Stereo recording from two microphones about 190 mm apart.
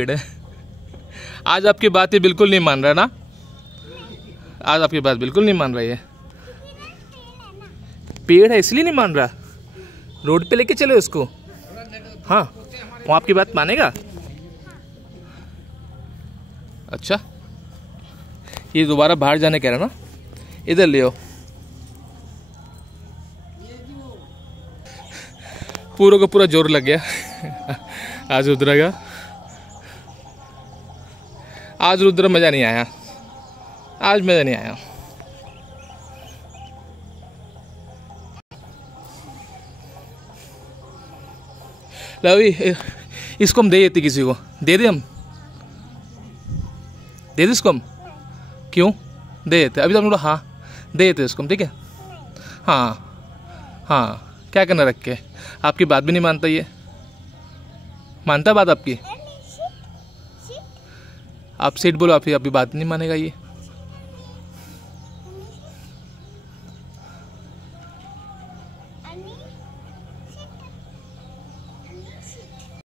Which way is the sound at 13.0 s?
10° right (ahead or behind).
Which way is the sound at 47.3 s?
Centre (ahead or behind).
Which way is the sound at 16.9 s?
Centre (ahead or behind).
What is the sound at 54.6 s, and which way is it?
A man's voice, centre (ahead or behind).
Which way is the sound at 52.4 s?
Centre (ahead or behind).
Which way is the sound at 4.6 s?
Centre (ahead or behind).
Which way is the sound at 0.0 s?
5° left (ahead or behind).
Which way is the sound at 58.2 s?
Centre (ahead or behind).